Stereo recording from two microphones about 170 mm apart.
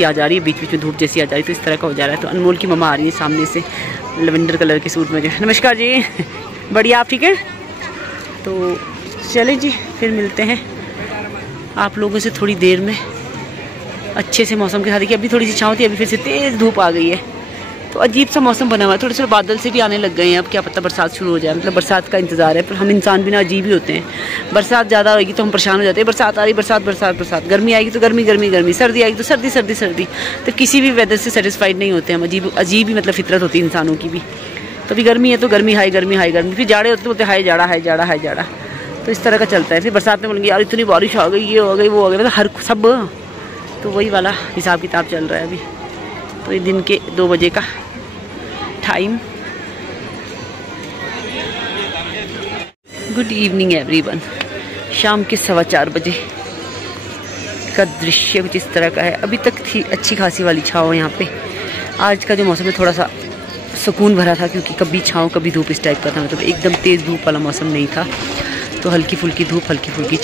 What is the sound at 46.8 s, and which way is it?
Speech, 5° left (ahead or behind).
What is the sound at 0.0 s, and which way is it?
Speech, 10° left (ahead or behind).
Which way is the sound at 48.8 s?
Centre (ahead or behind).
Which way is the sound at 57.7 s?
10° left (ahead or behind).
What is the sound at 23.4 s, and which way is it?
Speech, 5° left (ahead or behind).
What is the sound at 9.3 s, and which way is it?
Speech, 20° left (ahead or behind).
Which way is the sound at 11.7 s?
Centre (ahead or behind).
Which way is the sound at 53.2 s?
10° left (ahead or behind).